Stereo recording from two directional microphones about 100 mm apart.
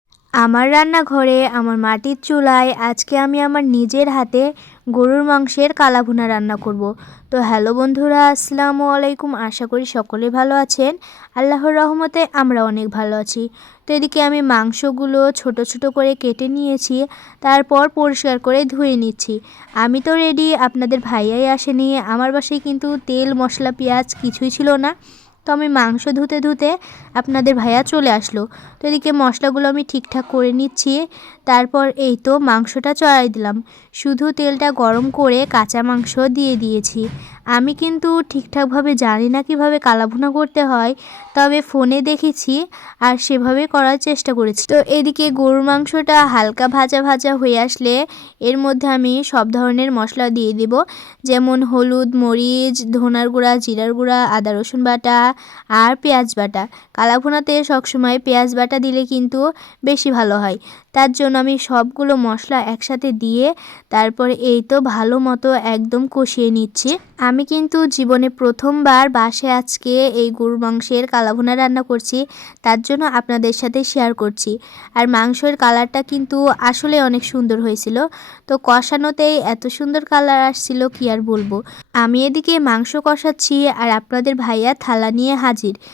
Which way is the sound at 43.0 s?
30° left (ahead or behind).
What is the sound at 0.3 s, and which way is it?
A woman's voice, 30° left (ahead or behind).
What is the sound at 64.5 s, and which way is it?
A woman's voice, 30° left (ahead or behind).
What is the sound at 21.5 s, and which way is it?
A woman's voice, 25° left (ahead or behind).